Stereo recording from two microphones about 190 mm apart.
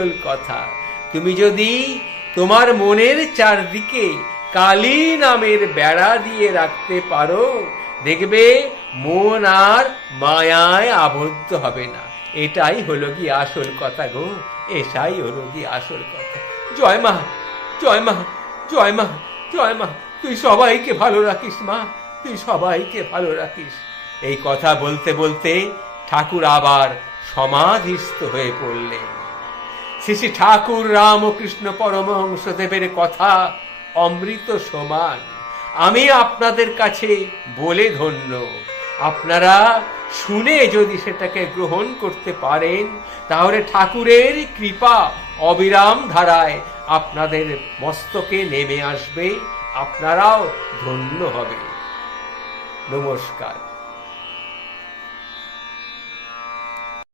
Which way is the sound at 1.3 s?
5° right (ahead or behind).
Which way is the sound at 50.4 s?
20° left (ahead or behind).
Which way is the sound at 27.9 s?
15° left (ahead or behind).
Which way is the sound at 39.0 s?
20° left (ahead or behind).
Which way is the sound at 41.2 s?
5° right (ahead or behind).